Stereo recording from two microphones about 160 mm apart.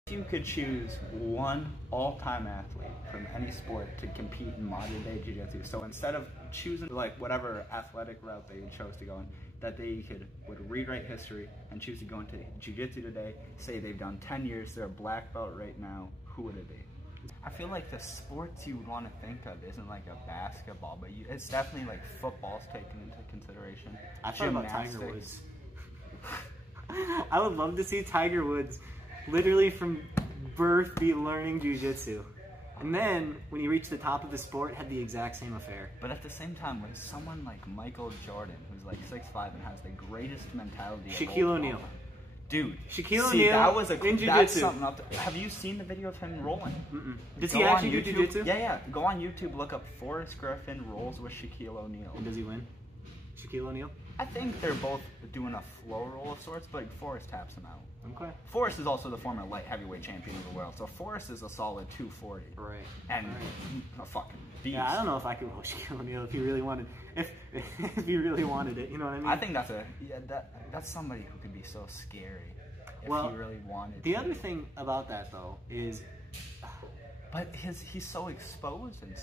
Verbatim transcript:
If you could choose one all-time athlete from any sport to compete in modern-day jiu-jitsu, so instead of choosing like whatever athletic route they chose to go in, that they could would rewrite history and choose to go into jiu-jitsu today, say they've done ten years, they're a black belt right now, who would it be? I feel like the sports you would want to think of isn't like a basketball, but you, it's definitely like football's taken into consideration. I thought about Tiger Woods. I would love to see Tiger Woods literally from birth be learning jiu-jitsu. And then, when he reached the top of the sport, had the exact same affair. But at the same time, when someone like Michael Jordan, who's like six five and has the greatest mentality Shaquille O'Neal. Dude, Shaquille O'Neal that was a in jiu-jitsu. Something up to, have you seen the video of him rolling? Mm-mm. Does go he actually do jiu-jitsu? Yeah, yeah. Go on YouTube, look up Forrest Griffin rolls with Shaquille O'Neal. And does he win? Shaquille O'Neal? I think they're both doing a flow roll of sorts, but Forrest taps him out. Okay. Forrest is also the former light heavyweight champion of the world, so Forrest is a solid two forty. Right. And right. a fucking beast. Yeah, I don't know if I could roll Shaquille O'Neal if he really wanted, if if he really wanted it. You know what I mean? I think that's a yeah that that's somebody who could be so scary if well, he really wanted. The to. other thing about that though is, but his he's so exposed and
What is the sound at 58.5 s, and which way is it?
Speech, 15° left (ahead or behind).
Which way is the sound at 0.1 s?
15° left (ahead or behind).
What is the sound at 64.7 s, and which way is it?
Speech, 15° right (ahead or behind).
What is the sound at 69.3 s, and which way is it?
Speech, 15° left (ahead or behind).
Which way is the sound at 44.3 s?
20° left (ahead or behind).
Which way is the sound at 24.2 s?
15° right (ahead or behind).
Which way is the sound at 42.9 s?
15° right (ahead or behind).